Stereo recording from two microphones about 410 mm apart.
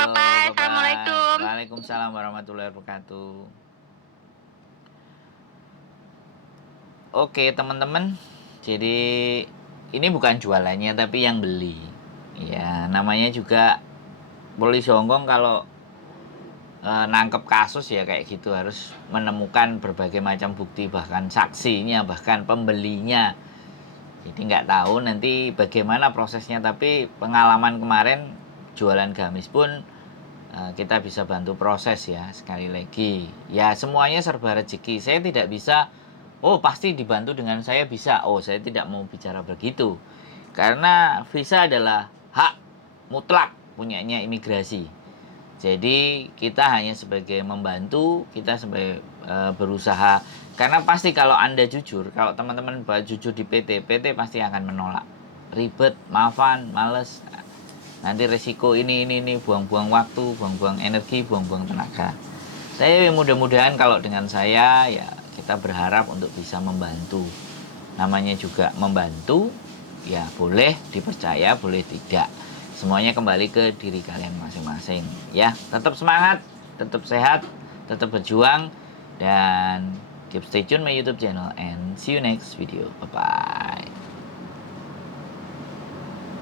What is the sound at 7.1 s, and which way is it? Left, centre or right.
Speech, left.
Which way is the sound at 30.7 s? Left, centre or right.
Left.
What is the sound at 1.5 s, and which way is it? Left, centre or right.
Speech, left.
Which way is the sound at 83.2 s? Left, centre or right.
Left.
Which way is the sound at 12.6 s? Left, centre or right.
Left.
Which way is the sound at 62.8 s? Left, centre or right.
Left.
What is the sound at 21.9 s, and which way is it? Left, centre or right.
Speech, left.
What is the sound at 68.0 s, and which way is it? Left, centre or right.
Speech, left.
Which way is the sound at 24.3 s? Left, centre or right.
Left.